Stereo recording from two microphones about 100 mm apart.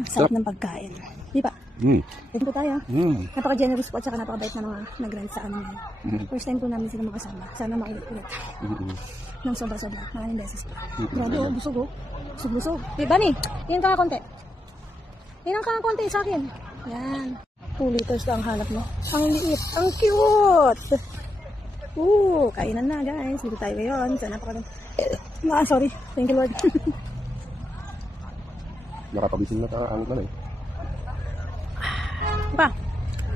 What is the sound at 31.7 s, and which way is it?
Music, centre (ahead or behind).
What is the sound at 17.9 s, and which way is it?
Speech, 45° left (ahead or behind).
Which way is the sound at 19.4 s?
35° left (ahead or behind).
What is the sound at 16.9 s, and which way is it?
Speech, centre (ahead or behind).